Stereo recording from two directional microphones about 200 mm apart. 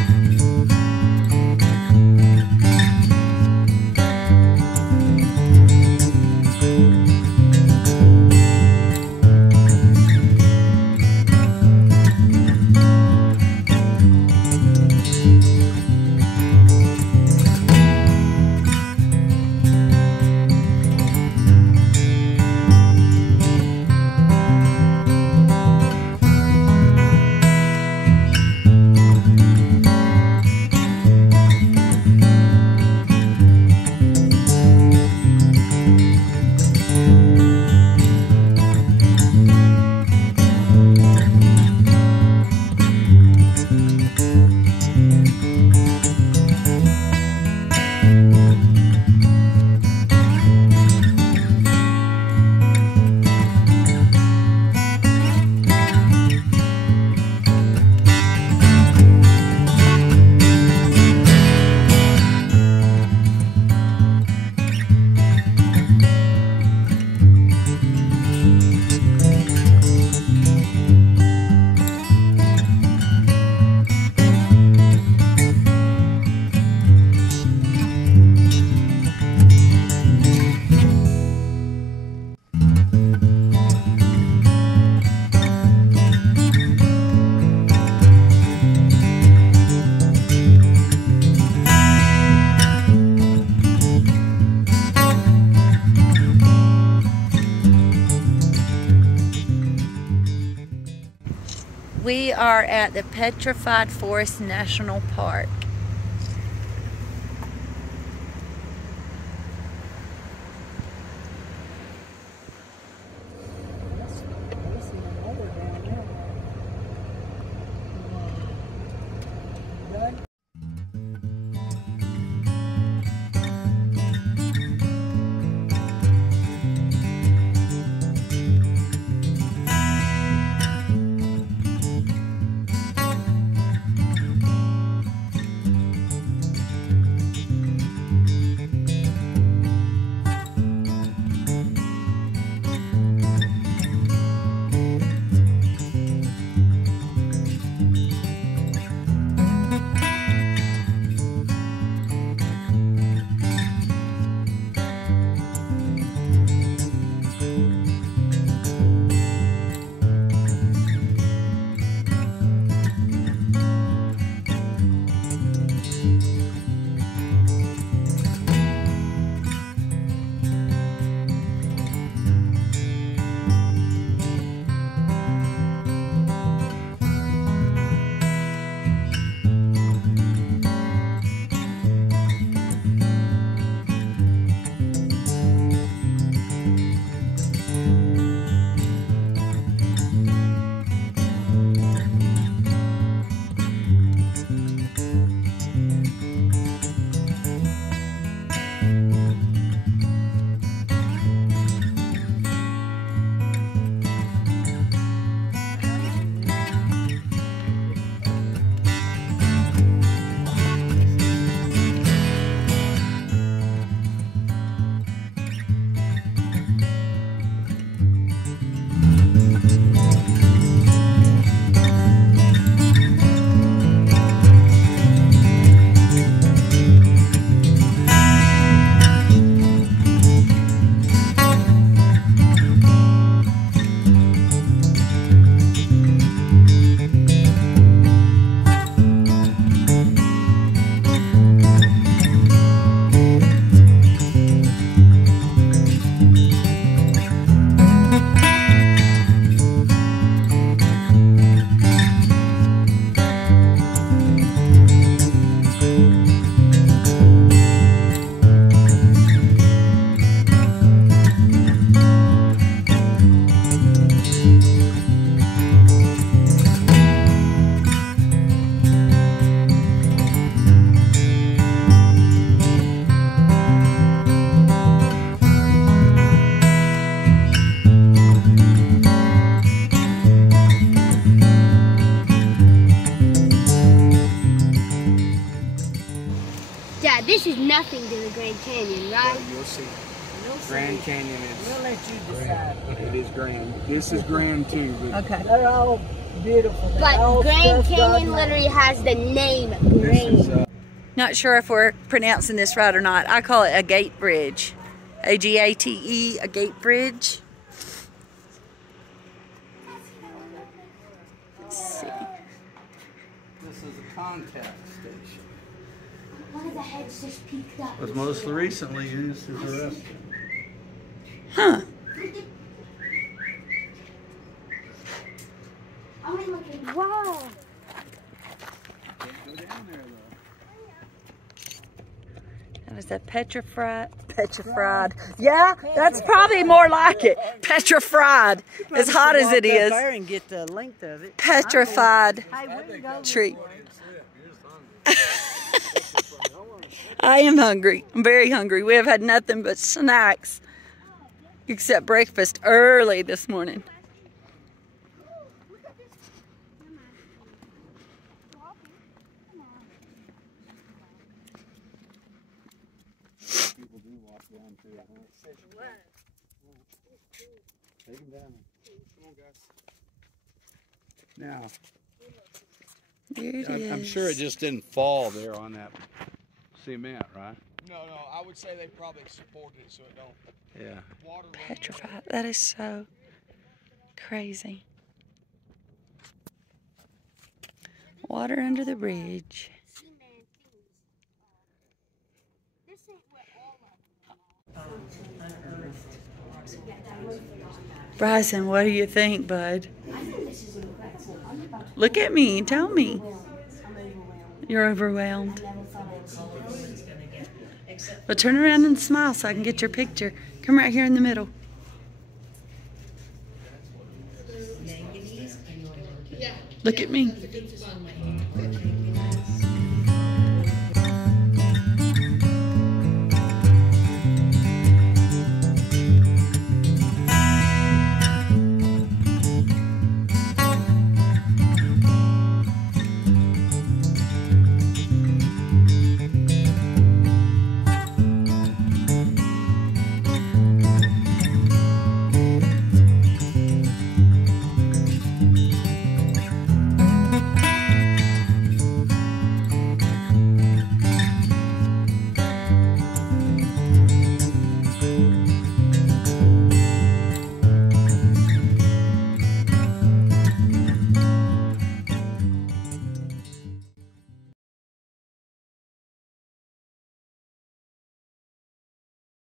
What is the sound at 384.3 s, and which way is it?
Speech, 15° right (ahead or behind).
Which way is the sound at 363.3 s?
30° right (ahead or behind).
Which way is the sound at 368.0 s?
60° right (ahead or behind).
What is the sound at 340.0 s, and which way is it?
Speech, 35° right (ahead or behind).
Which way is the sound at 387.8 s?
25° right (ahead or behind).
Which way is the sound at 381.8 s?
10° right (ahead or behind).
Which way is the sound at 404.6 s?
10° right (ahead or behind).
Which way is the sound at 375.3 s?
20° right (ahead or behind).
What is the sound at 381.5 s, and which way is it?
Speech, 15° left (ahead or behind).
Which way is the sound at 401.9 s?
10° right (ahead or behind).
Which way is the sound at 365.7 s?
55° right (ahead or behind).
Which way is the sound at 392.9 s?
50° right (ahead or behind).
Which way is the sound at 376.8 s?
5° right (ahead or behind).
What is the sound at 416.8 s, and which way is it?
A woman's voice, 15° right (ahead or behind).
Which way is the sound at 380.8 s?
10° right (ahead or behind).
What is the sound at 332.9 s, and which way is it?
A woman's voice, centre (ahead or behind).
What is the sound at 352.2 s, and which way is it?
Speech, 20° right (ahead or behind).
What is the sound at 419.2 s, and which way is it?
Music, centre (ahead or behind).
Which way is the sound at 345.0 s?
30° right (ahead or behind).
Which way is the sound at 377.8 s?
30° right (ahead or behind).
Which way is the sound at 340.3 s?
20° right (ahead or behind).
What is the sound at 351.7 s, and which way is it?
Speech, 15° right (ahead or behind).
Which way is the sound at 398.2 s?
20° right (ahead or behind).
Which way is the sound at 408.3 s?
10° right (ahead or behind).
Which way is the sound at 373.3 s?
25° right (ahead or behind).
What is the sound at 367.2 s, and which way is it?
Owl, 60° right (ahead or behind).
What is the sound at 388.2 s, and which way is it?
Speech, 20° right (ahead or behind).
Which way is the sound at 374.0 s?
50° right (ahead or behind).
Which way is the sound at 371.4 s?
55° right (ahead or behind).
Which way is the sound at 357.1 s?
10° right (ahead or behind).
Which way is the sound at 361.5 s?
10° right (ahead or behind).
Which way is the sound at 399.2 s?
10° right (ahead or behind).